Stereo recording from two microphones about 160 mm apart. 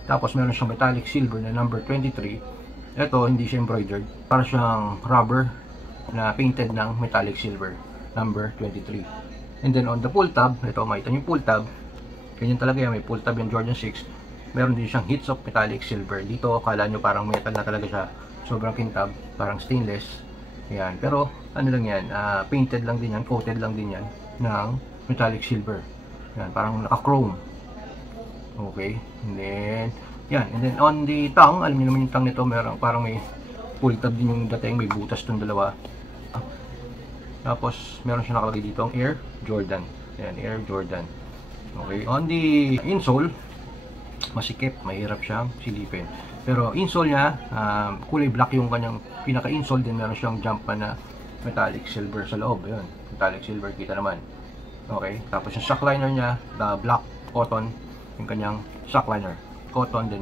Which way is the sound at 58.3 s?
10° left (ahead or behind).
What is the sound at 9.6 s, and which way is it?
A man's voice, 25° left (ahead or behind).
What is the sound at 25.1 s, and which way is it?
A man's voice, 10° left (ahead or behind).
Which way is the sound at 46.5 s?
5° left (ahead or behind).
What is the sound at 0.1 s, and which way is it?
A man's voice, 10° left (ahead or behind).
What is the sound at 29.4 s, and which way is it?
A man's voice, 10° left (ahead or behind).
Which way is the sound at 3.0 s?
10° left (ahead or behind).